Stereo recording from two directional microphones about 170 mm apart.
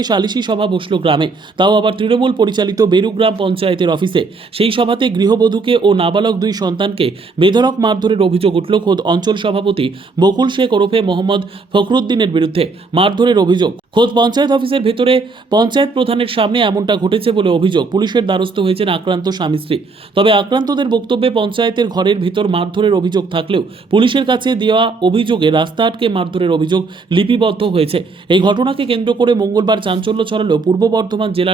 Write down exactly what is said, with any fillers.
সালিশি সভা বসল গ্রামে, তাও আবার তৃণমূল পরিচালিত বেরুগ্রাম পঞ্চায়েতের অফিসে। সেই সভাতে গৃহবধূকে ও নাবালক দুই সন্তানকে বেধড়ক মারধরের অভিযোগ উঠল খোদ অঞ্চল সভাপতি বকুল শেখ ওরফে মোহাম্মদ ফখরুদ্দিনের বিরুদ্ধে। মারধরের অভিযোগ খোদ পঞ্চায়েত অফিসের ভেতরে পঞ্চায়েত প্রধানের সামনে এমনটা ঘটেছে বলে অভিযোগ। পুলিশের দ্বারস্থ হয়েছেন আক্রান্ত স্বামী স্ত্রী। তবে আক্রান্তদের বক্তব্যে পঞ্চায়েতের ঘরের ভিতর মারধরের অভিযোগ থাকলেও পুলিশের কাছে দেওয়া অভিযোগে রাস্তা আটকে মারধরের অভিযোগ লিপিবদ্ধ হয়েছে। এই ঘটনাকে কেন্দ্র করে মঙ্গলবার চাঞ্চল্য ছড়ালো পূর্ব বর্ধমান জেলার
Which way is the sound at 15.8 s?
30° right (ahead or behind).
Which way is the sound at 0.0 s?
25° right (ahead or behind).